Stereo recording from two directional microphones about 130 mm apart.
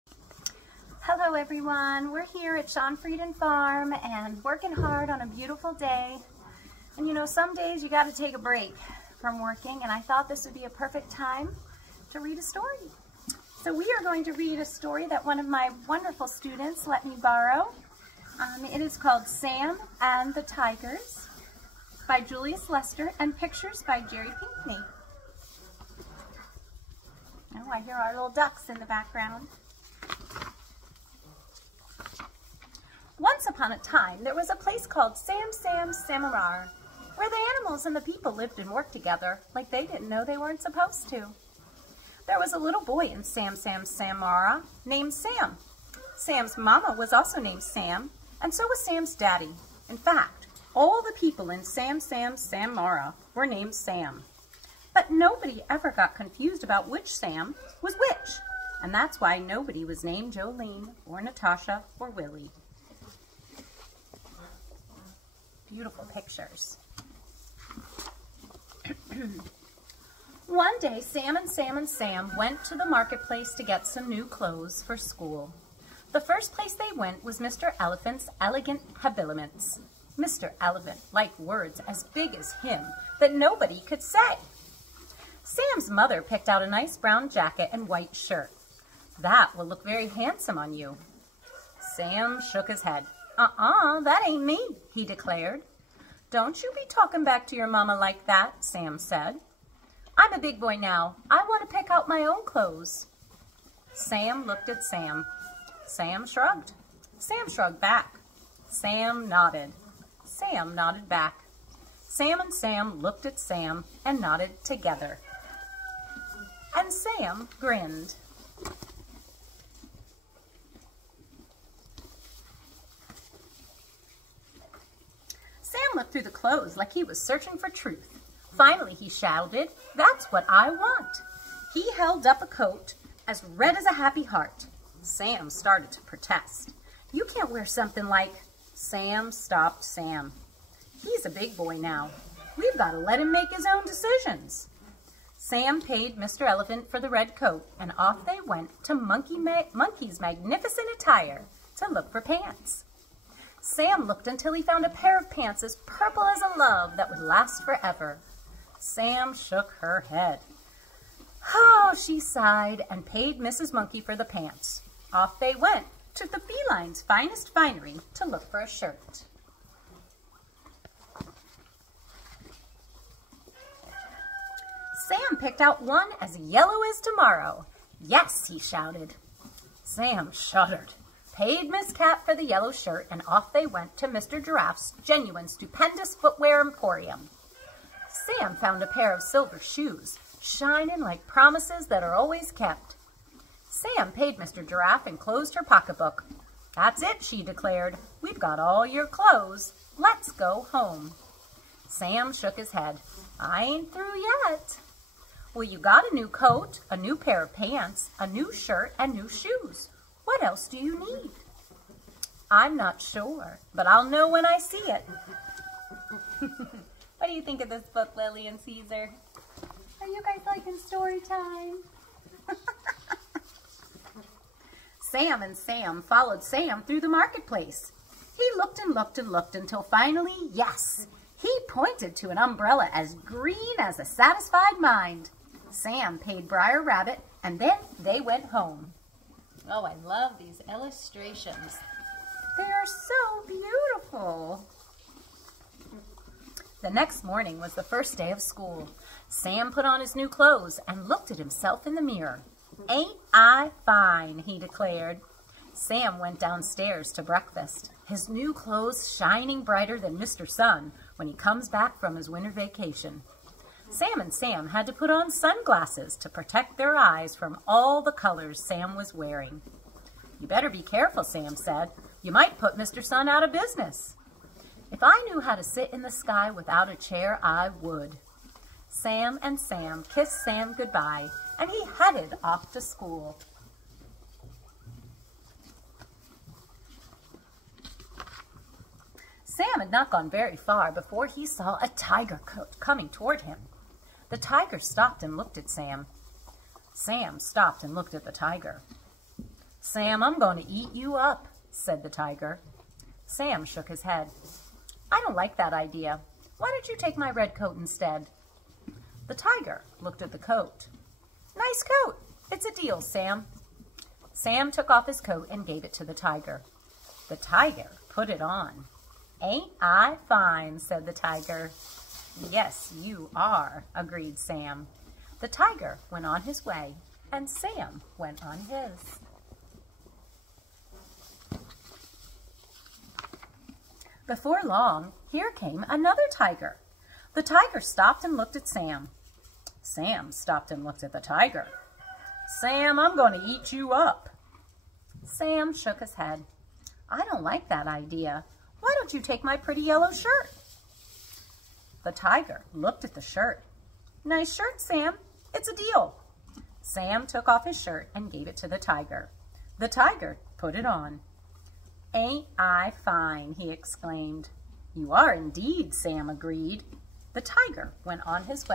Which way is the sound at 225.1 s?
20° right (ahead or behind).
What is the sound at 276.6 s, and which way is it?
A woman's voice, 20° right (ahead or behind).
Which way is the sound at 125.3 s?
25° right (ahead or behind).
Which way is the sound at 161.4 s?
20° right (ahead or behind).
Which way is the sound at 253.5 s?
20° right (ahead or behind).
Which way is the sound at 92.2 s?
15° right (ahead or behind).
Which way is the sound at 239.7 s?
35° right (ahead or behind).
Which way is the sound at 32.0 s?
10° right (ahead or behind).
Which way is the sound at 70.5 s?
20° right (ahead or behind).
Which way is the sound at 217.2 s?
30° right (ahead or behind).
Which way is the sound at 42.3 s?
20° right (ahead or behind).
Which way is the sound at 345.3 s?
15° right (ahead or behind).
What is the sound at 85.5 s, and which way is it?
A woman's voice, 20° right (ahead or behind).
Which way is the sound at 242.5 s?
20° right (ahead or behind).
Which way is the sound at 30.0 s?
10° right (ahead or behind).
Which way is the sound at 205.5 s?
20° right (ahead or behind).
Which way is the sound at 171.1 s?
10° right (ahead or behind).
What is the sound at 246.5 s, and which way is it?
A woman's voice, 20° right (ahead or behind).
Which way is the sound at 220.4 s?
15° right (ahead or behind).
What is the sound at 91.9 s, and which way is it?
Chicken, 25° right (ahead or behind).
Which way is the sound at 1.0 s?
15° right (ahead or behind).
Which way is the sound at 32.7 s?
20° right (ahead or behind).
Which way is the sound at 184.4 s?
20° right (ahead or behind).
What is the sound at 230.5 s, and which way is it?
A woman's voice, 20° right (ahead or behind).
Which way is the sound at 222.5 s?
25° right (ahead or behind).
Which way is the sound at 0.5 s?
15° right (ahead or behind).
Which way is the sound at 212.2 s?
20° right (ahead or behind).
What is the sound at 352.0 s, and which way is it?
A woman's voice, 20° right (ahead or behind).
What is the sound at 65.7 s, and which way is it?
Speech, 25° right (ahead or behind).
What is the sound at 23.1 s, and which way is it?
Speech, 15° right (ahead or behind).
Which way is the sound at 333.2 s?
25° right (ahead or behind).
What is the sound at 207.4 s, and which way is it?
A woman's voice, 20° right (ahead or behind).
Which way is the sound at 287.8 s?
10° right (ahead or behind).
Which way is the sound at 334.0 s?
20° right (ahead or behind).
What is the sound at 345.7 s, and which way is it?
A woman's voice, 20° right (ahead or behind).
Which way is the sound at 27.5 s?
20° right (ahead or behind).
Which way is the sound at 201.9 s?
20° right (ahead or behind).